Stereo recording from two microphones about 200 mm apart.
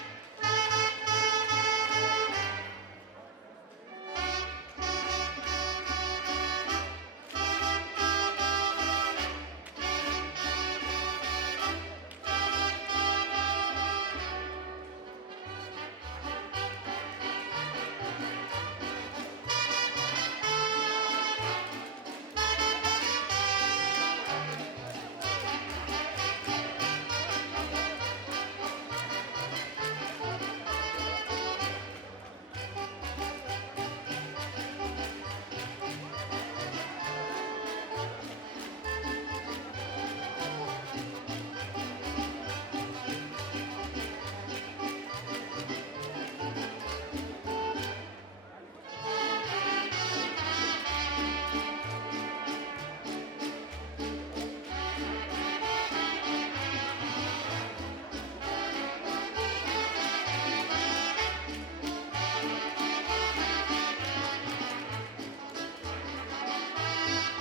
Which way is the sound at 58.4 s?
20° right (ahead or behind).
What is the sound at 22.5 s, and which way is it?
Music, 25° right (ahead or behind).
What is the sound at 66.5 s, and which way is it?
Music, 20° right (ahead or behind).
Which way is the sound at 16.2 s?
25° right (ahead or behind).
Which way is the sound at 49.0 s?
25° right (ahead or behind).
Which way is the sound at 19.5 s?
25° right (ahead or behind).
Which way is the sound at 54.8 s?
20° right (ahead or behind).